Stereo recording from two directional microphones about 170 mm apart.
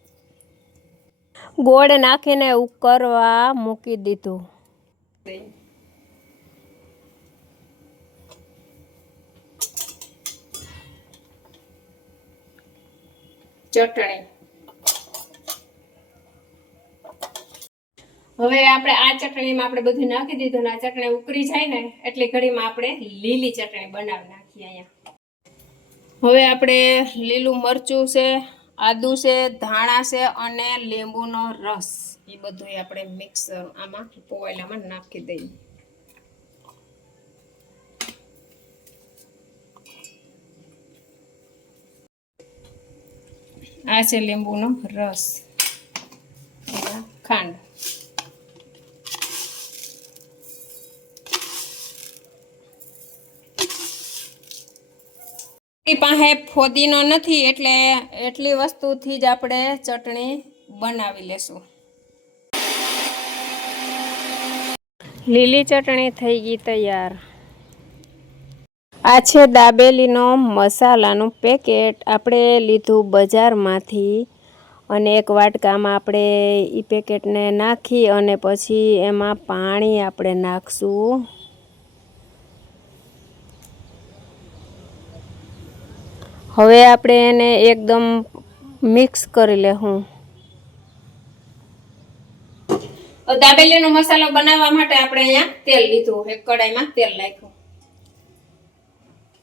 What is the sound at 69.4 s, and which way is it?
Speech, 20° left (ahead or behind).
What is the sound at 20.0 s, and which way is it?
A woman's voice, 5° right (ahead or behind).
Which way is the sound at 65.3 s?
10° left (ahead or behind).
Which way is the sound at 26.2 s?
45° left (ahead or behind).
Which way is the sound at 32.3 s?
45° left (ahead or behind).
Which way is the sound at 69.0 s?
20° left (ahead or behind).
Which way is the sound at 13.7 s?
75° left (ahead or behind).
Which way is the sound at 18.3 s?
5° right (ahead or behind).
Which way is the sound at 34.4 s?
60° left (ahead or behind).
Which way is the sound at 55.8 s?
35° left (ahead or behind).